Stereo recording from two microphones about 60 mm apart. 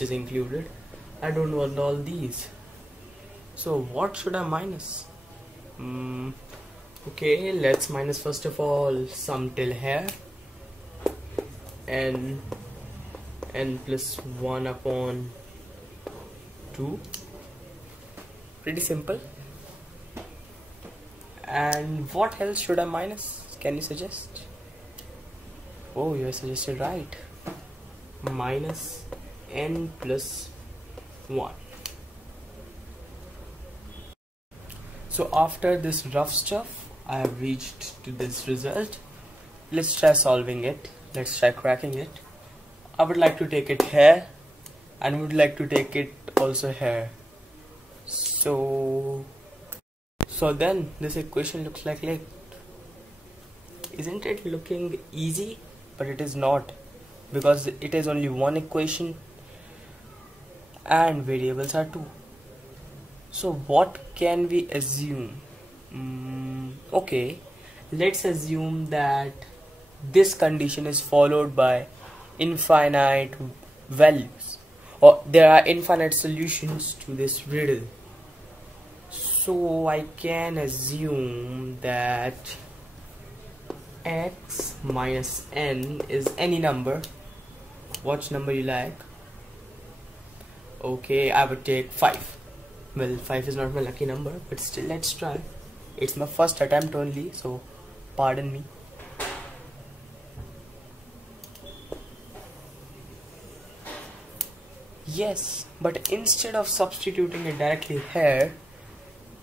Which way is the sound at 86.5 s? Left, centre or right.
Right.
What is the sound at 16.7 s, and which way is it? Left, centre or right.
Speech, centre.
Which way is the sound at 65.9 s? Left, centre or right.
Centre.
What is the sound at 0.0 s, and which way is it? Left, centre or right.
Speech, centre.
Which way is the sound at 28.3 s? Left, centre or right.
Centre.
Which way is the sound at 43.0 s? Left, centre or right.
Centre.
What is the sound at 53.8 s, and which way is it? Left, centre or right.
Speech, centre.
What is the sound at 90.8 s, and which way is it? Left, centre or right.
Speech, right.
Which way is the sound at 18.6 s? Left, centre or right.
Right.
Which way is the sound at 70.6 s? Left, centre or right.
Centre.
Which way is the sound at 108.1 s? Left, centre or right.
Right.